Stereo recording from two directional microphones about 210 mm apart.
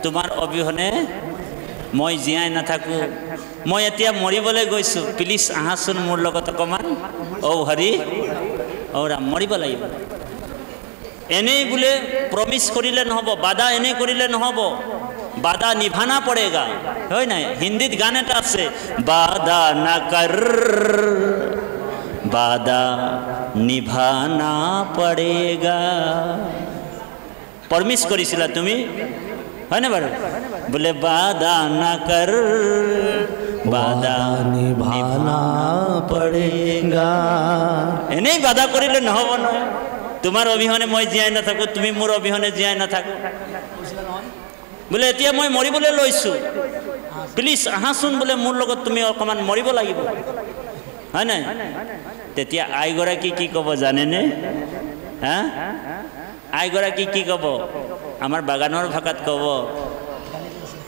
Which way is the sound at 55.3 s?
20° right (ahead or behind).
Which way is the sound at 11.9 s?
20° right (ahead or behind).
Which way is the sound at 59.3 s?
35° right (ahead or behind).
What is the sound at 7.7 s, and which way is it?
A man's voice, 10° right (ahead or behind).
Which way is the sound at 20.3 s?
20° right (ahead or behind).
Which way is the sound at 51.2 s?
10° right (ahead or behind).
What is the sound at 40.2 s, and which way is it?
Mantra, 10° right (ahead or behind).